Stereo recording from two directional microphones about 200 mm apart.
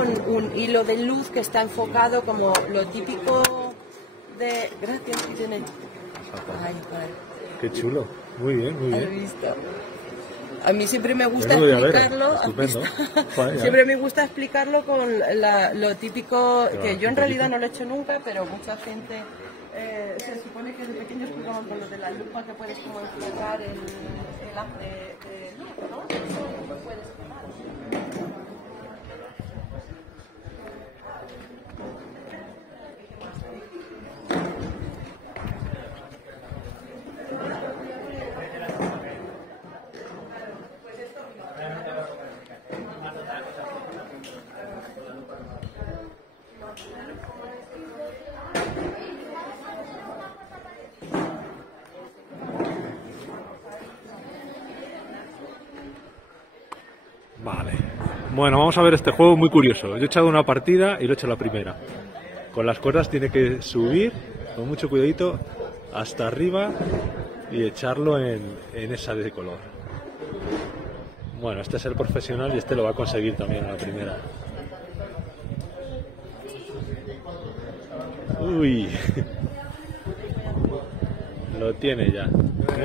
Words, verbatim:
Un, un hilo de luz que está enfocado como lo típico de... Gracias, Irene. Ay, vale. Qué chulo. Muy bien, muy bien. ¿Has visto? A mí siempre me gusta explicarlo. Estupendo. Siempre me gusta explicarlo con la, lo típico, pero que yo en realidad no lo he hecho nunca, pero mucha gente eh, se supone que de pequeños jugaban con lo de la lupa, que puedes como enfocar el, el haz de, de luz, ¿no? Eso lo puedes tomar. Vale, bueno, vamos a ver este juego muy curioso. Yo he echado una partida y lo he hecho la primera. Con las cuerdas tiene que subir con mucho cuidadito hasta arriba y echarlo en, en esa de color. Bueno, este es el profesional y este lo va a conseguir también a la primera. Uy, lo tiene ya.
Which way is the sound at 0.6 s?
60° left (ahead or behind).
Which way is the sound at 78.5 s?
Centre (ahead or behind).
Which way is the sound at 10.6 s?
60° left (ahead or behind).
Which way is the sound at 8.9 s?
55° left (ahead or behind).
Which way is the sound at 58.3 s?
10° left (ahead or behind).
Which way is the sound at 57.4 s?
5° left (ahead or behind).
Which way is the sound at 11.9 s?
60° left (ahead or behind).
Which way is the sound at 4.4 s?
65° left (ahead or behind).